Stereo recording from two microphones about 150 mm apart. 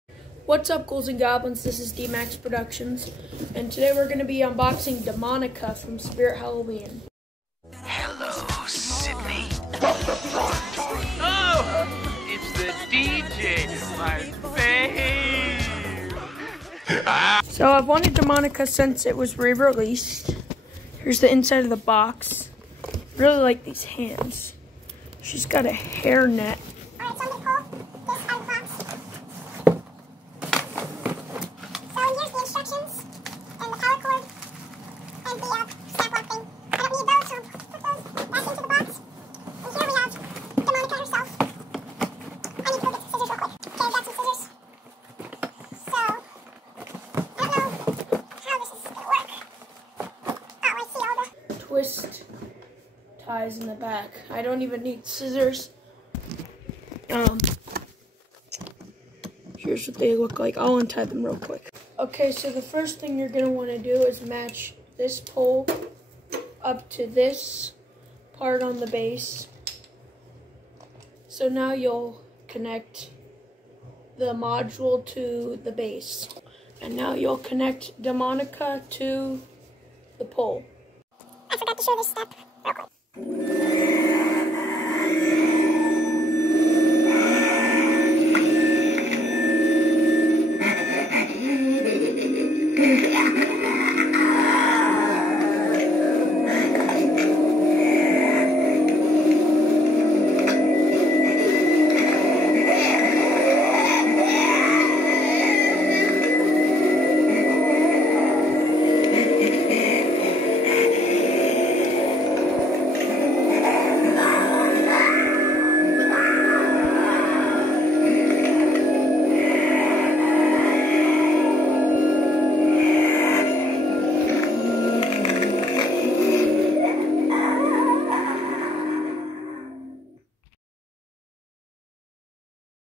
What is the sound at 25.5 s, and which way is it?
Speech, 15° left (ahead or behind).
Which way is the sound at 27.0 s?
5° right (ahead or behind).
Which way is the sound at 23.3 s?
10° left (ahead or behind).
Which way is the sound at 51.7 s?
15° right (ahead or behind).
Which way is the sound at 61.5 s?
15° right (ahead or behind).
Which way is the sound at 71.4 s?
5° right (ahead or behind).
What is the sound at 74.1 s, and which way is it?
Speech, 5° right (ahead or behind).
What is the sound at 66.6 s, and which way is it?
Speech, 10° right (ahead or behind).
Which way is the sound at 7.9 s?
Centre (ahead or behind).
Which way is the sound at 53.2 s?
15° right (ahead or behind).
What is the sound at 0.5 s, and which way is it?
A woman's voice, 5° right (ahead or behind).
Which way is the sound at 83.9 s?
25° left (ahead or behind).